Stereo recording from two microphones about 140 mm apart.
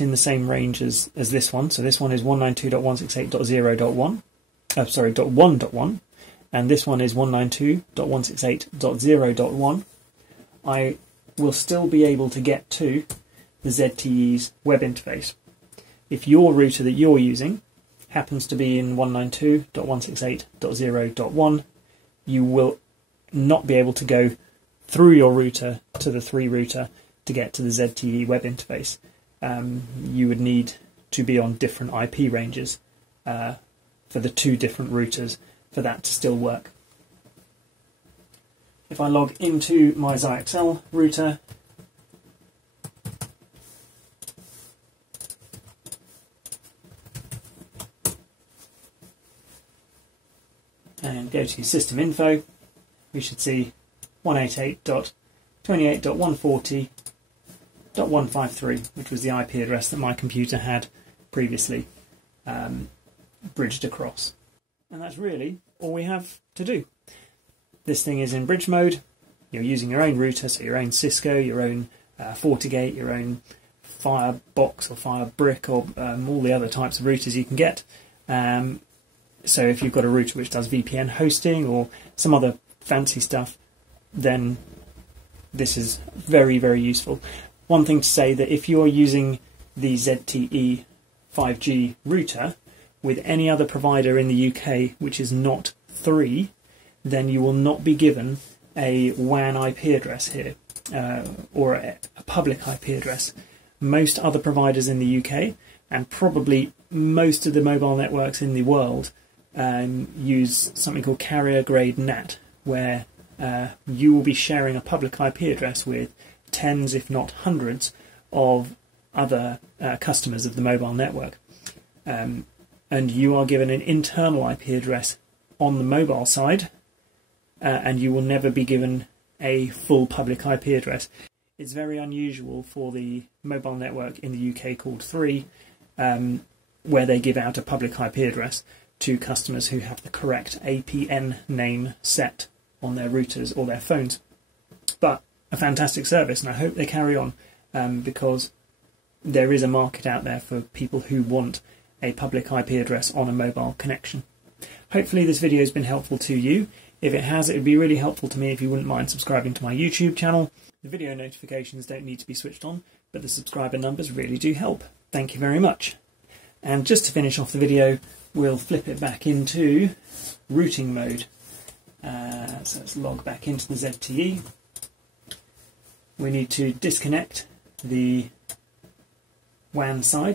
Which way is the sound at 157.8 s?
75° right (ahead or behind).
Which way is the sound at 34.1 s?
50° right (ahead or behind).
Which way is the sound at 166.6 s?
85° right.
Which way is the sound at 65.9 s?
60° right (ahead or behind).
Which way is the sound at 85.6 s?
55° right (ahead or behind).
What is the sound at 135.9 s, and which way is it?
Speech, 70° right (ahead or behind).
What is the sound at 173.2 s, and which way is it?
Speech, 55° right (ahead or behind).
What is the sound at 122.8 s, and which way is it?
Speech, 75° right (ahead or behind).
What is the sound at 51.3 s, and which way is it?
Speech, 55° right (ahead or behind).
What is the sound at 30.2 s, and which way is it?
Speech, 60° right (ahead or behind).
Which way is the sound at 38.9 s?
40° right (ahead or behind).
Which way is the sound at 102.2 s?
60° right (ahead or behind).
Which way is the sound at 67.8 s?
50° right (ahead or behind).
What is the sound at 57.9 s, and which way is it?
Speech, 60° right (ahead or behind).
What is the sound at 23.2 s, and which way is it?
Speech, 50° right (ahead or behind).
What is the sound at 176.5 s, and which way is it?
Speech, 65° right (ahead or behind).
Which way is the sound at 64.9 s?
55° right (ahead or behind).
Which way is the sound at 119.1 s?
90° right.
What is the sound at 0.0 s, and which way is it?
Speech, 55° right (ahead or behind).